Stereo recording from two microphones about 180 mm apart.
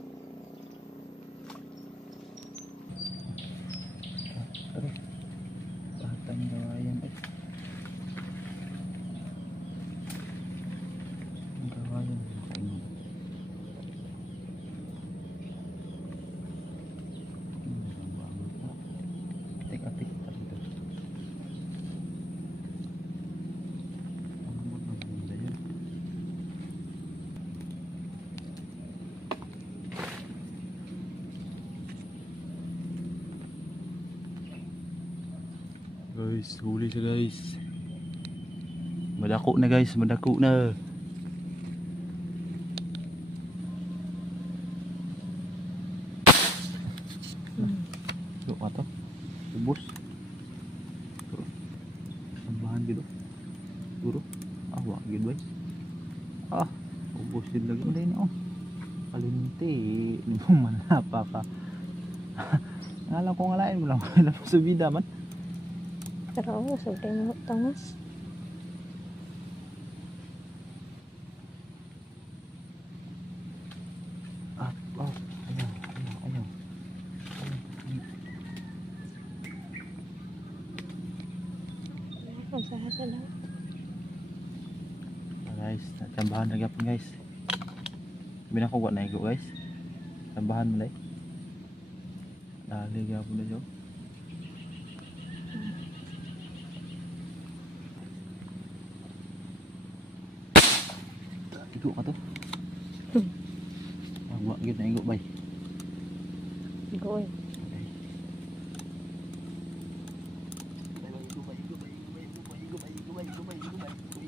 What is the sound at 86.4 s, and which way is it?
Speech, 5° left (ahead or behind).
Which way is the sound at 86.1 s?
25° left (ahead or behind).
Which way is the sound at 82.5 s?
25° right (ahead or behind).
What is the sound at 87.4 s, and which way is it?
Typing, 5° right (ahead or behind).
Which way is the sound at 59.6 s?
25° right (ahead or behind).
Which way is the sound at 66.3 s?
15° left (ahead or behind).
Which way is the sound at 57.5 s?
5° right (ahead or behind).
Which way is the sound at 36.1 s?
20° left (ahead or behind).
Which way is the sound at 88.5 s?
10° left (ahead or behind).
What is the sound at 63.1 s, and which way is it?
Speech, 15° right (ahead or behind).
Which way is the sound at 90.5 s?
15° left (ahead or behind).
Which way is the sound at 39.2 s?
5° left (ahead or behind).